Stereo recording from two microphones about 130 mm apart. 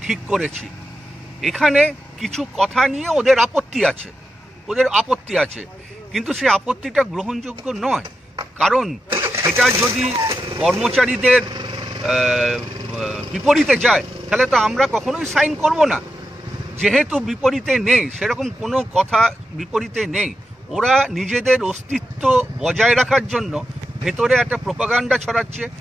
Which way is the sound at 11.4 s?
35° right (ahead or behind).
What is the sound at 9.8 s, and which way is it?
Speech, 15° right (ahead or behind).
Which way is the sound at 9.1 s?
20° right (ahead or behind).